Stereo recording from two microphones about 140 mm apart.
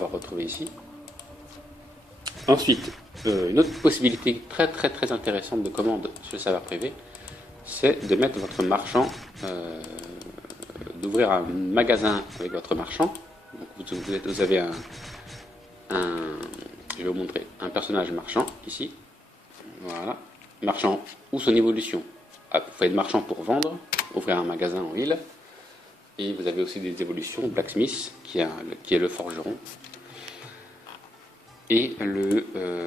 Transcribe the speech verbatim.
On va retrouver ici. Ensuite, euh, une autre possibilité très très très intéressante de commande sur le serveur privé, c'est de mettre votre marchand, euh, d'ouvrir un magasin avec votre marchand. Donc vous, vous, êtes, vous avez un, un, je vais vous montrer, un personnage marchand ici. Voilà, marchand ou son évolution. Ah, vous pouvez être marchand pour vendre, ouvrir un magasin en ville. Et vous avez aussi des évolutions, Blacksmith, qui, a, qui est le forgeron. Et le... Euh,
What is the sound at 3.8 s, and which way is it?
Speech, 10° right (ahead or behind).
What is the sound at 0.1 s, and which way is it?
Speech, 15° right (ahead or behind).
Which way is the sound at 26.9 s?
20° right (ahead or behind).